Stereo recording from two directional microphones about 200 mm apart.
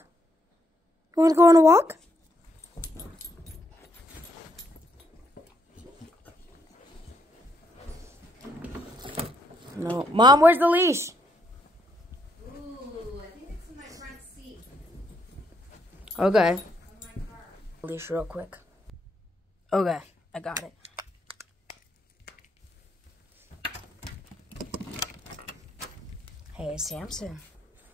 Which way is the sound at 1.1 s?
15° right (ahead or behind).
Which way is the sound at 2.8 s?
15° left (ahead or behind).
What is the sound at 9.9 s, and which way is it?
Speech, 20° right (ahead or behind).